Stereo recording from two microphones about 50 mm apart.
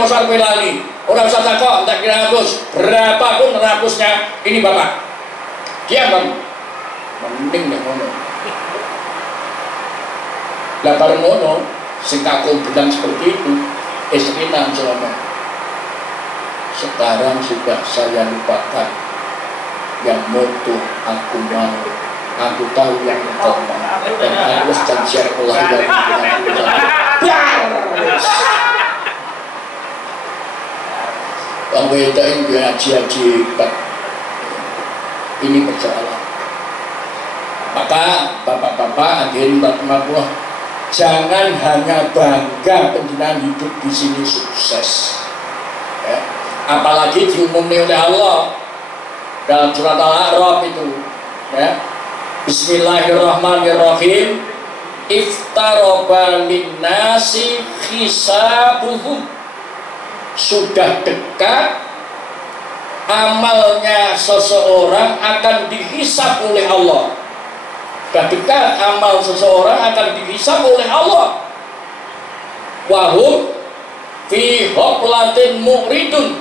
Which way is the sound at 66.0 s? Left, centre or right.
Left.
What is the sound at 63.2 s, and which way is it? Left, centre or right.
A man's voice, centre.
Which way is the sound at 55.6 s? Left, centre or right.
Centre.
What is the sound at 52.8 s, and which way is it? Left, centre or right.
Speech, centre.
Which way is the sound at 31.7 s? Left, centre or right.
Left.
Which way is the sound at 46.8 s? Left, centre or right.
Centre.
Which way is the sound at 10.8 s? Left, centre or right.
Left.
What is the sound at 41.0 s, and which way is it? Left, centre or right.
A man's voice, centre.